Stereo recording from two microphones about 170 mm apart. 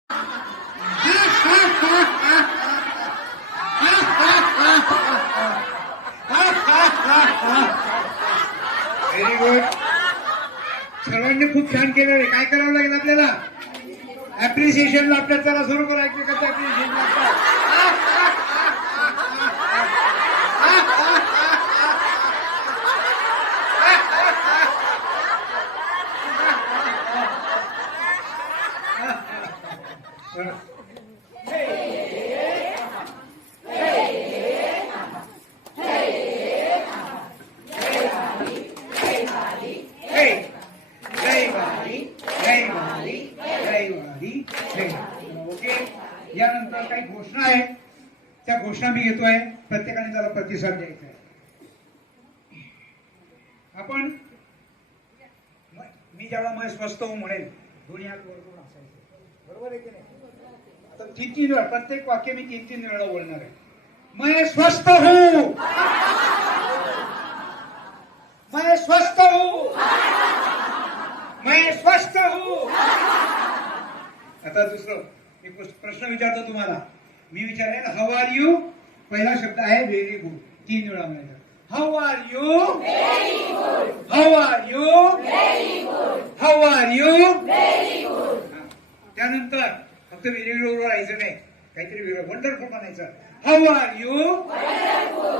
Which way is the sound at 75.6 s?
70° left (ahead or behind).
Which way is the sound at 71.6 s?
80° left.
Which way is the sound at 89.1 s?
70° left (ahead or behind).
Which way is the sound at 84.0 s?
30° left (ahead or behind).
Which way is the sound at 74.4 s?
70° left (ahead or behind).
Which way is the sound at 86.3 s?
65° left (ahead or behind).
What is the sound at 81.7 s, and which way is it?
A man's voice, 20° left (ahead or behind).